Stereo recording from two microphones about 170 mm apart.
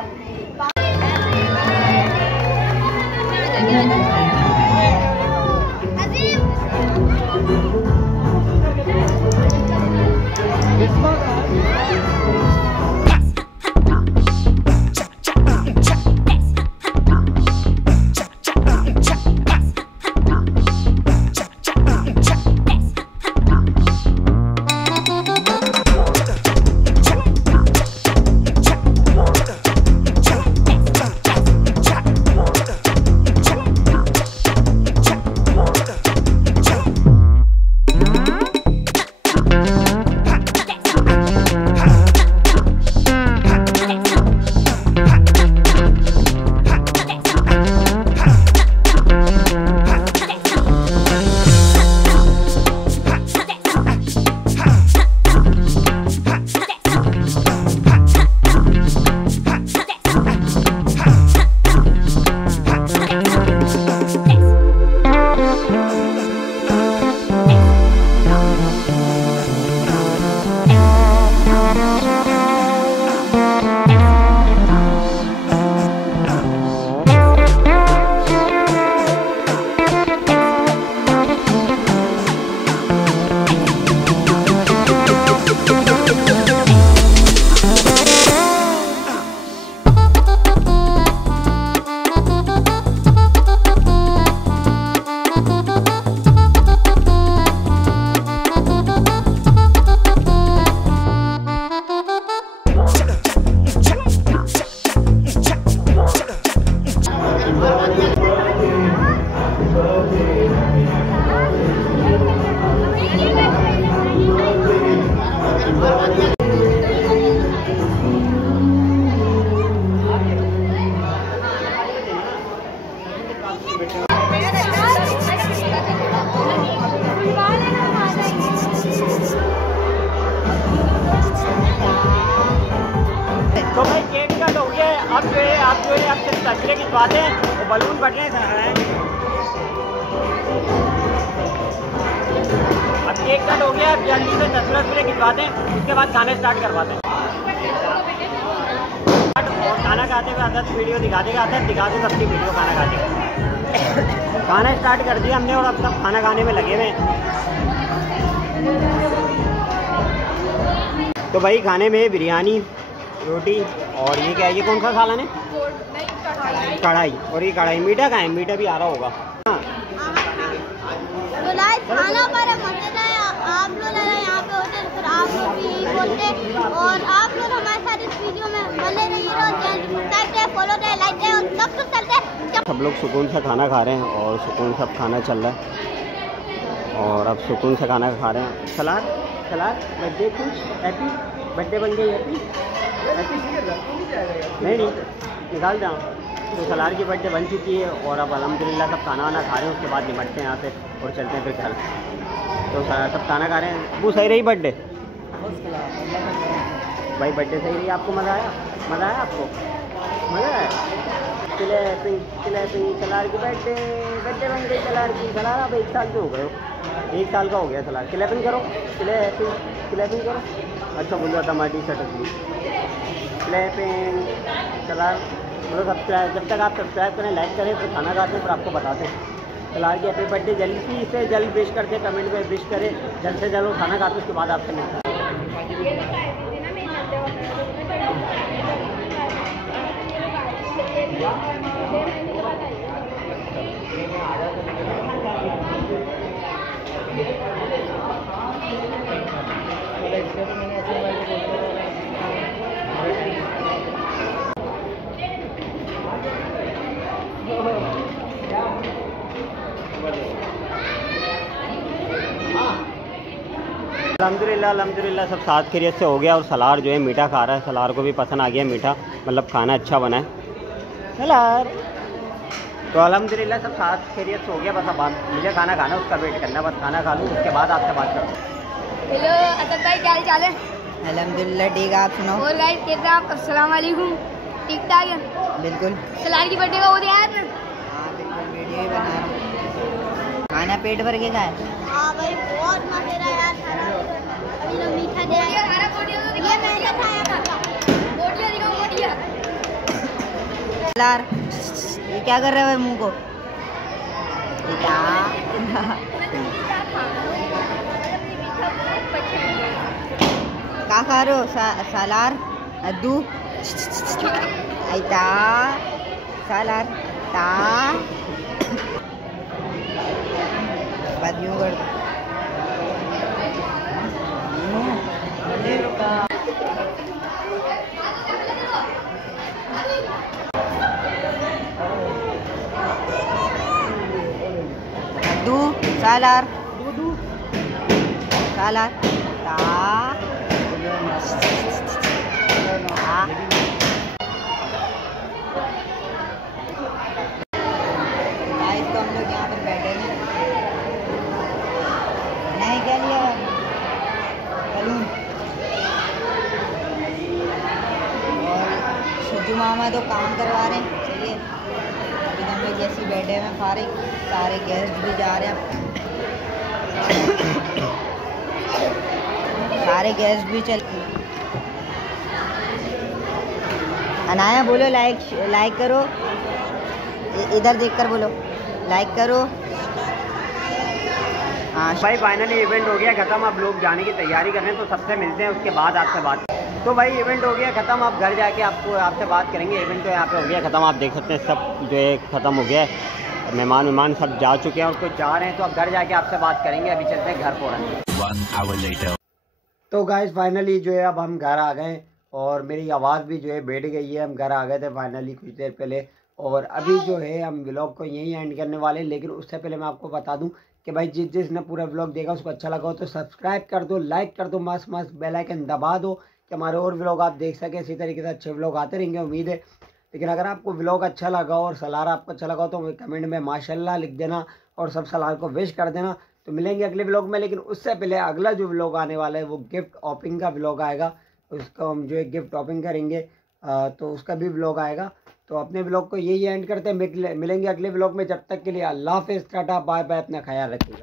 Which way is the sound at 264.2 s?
15° right (ahead or behind).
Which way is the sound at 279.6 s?
30° right (ahead or behind).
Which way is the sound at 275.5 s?
10° right (ahead or behind).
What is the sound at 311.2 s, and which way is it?
Speech, 5° right (ahead or behind).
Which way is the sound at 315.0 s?
Centre (ahead or behind).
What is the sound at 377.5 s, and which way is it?
A woman's voice, 25° left (ahead or behind).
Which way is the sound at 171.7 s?
10° right (ahead or behind).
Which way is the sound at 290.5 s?
10° right (ahead or behind).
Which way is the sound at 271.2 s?
10° right (ahead or behind).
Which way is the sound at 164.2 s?
5° left (ahead or behind).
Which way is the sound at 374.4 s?
25° left (ahead or behind).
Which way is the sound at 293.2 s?
10° left (ahead or behind).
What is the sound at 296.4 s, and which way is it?
Speech, 20° left (ahead or behind).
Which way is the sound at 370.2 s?
25° right (ahead or behind).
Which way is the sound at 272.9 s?
10° right (ahead or behind).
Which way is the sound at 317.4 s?
Centre (ahead or behind).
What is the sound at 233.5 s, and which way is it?
Speech, 10° right (ahead or behind).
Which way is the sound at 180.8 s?
30° left (ahead or behind).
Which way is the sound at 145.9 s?
35° left (ahead or behind).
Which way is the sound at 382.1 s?
15° right (ahead or behind).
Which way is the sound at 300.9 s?
5° right (ahead or behind).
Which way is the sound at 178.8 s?
10° right (ahead or behind).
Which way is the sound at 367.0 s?
Centre (ahead or behind).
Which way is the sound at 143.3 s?
35° left (ahead or behind).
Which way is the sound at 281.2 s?
35° right (ahead or behind).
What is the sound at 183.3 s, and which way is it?
Speech, 25° right (ahead or behind).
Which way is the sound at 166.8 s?
10° left (ahead or behind).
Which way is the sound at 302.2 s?
5° right (ahead or behind).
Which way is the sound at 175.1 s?
5° right (ahead or behind).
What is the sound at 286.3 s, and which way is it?
Speech, 30° right (ahead or behind).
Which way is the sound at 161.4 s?
5° left (ahead or behind).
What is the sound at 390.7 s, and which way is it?
A man's voice, 25° right (ahead or behind).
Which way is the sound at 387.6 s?
15° right (ahead or behind).